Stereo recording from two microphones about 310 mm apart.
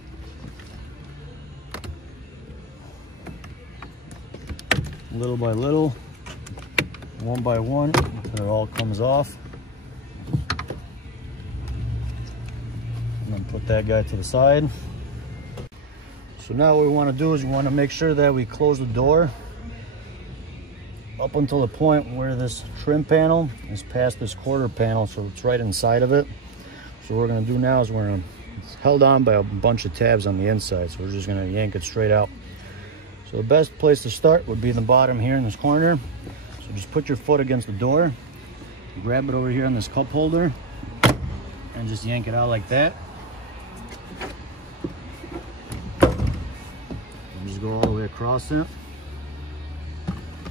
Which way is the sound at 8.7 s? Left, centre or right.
Centre.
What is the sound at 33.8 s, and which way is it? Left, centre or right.
Speech, right.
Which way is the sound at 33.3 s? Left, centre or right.
Right.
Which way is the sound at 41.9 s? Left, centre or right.
Right.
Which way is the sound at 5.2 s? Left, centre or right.
Left.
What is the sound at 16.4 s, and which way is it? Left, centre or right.
Speech, right.